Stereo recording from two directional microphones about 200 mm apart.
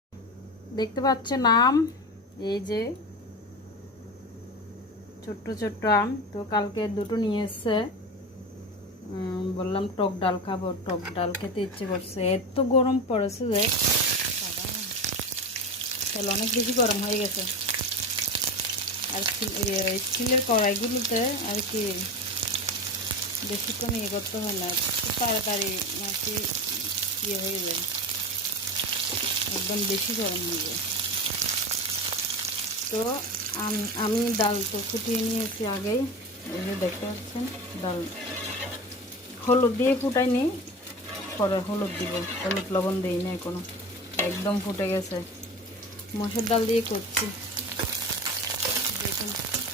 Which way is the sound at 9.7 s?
25° left (ahead or behind).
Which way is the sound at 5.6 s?
15° left (ahead or behind).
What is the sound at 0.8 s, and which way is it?
Speech, 20° left (ahead or behind).